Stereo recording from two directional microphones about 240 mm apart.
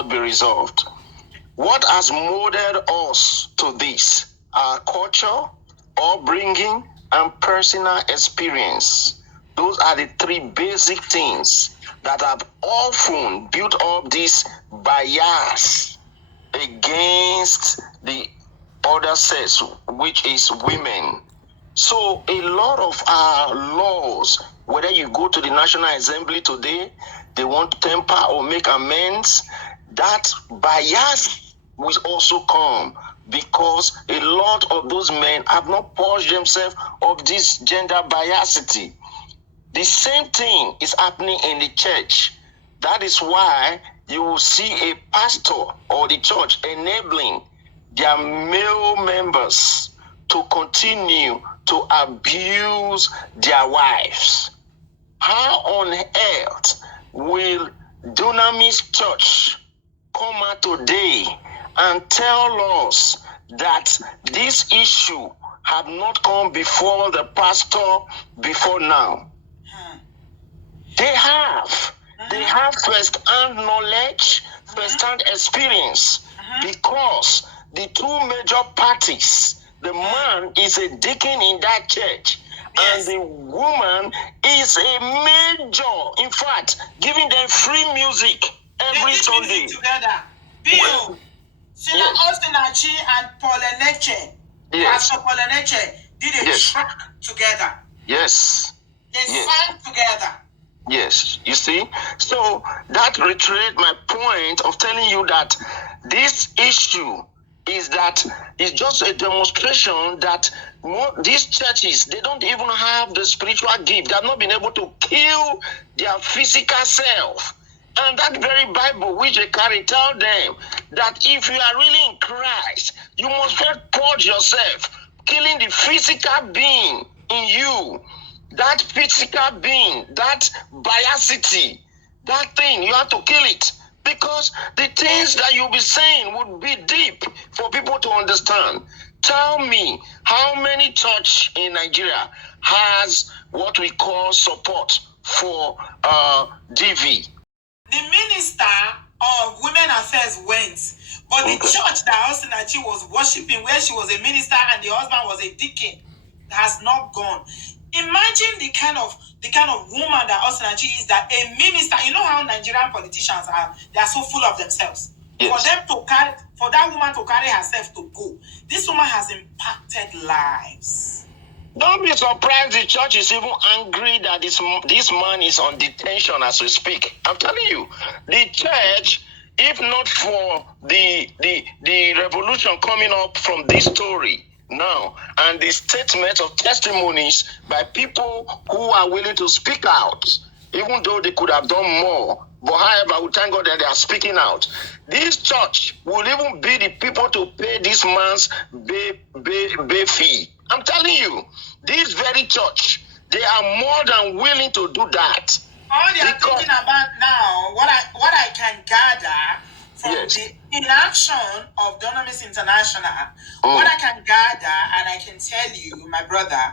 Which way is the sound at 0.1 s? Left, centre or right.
Left.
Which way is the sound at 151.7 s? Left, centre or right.
Left.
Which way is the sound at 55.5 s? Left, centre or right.
Left.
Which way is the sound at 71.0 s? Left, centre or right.
Left.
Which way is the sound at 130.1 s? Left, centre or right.
Left.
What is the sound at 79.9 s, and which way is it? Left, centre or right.
Speech, left.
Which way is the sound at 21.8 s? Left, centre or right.
Left.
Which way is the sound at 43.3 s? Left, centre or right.
Left.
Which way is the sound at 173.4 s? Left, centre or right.
Left.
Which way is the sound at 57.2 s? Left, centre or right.
Left.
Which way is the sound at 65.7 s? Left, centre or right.
Left.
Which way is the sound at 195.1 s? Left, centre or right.
Left.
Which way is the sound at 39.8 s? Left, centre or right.
Left.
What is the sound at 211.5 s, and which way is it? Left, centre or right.
A man's voice, left.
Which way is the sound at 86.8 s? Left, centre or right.
Left.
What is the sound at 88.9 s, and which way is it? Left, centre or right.
Speech, left.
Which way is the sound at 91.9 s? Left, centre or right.
Left.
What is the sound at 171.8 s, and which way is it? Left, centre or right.
A woman's voice, left.